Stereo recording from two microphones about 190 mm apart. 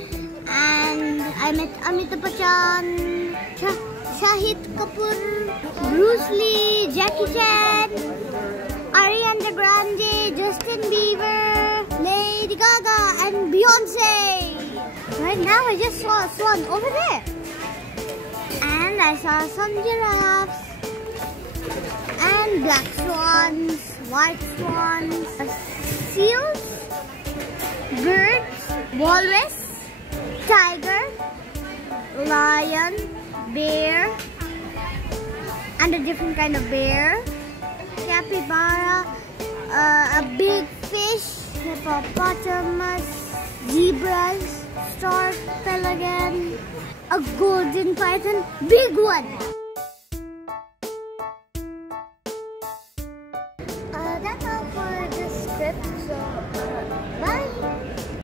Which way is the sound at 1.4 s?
5° left (ahead or behind).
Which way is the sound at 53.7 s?
Centre (ahead or behind).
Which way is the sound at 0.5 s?
10° left (ahead or behind).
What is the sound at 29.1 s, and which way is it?
Child singing, 10° left (ahead or behind).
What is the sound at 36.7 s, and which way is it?
Child singing, 10° left (ahead or behind).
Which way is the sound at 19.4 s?
15° left (ahead or behind).